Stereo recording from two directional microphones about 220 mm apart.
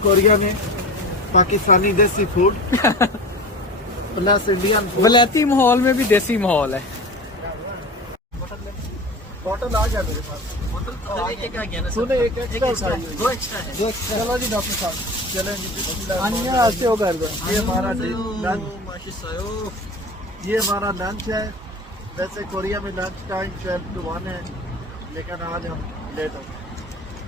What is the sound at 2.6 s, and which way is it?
Speech, 10° left (ahead or behind).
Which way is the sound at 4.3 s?
20° left (ahead or behind).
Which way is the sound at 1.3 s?
30° left (ahead or behind).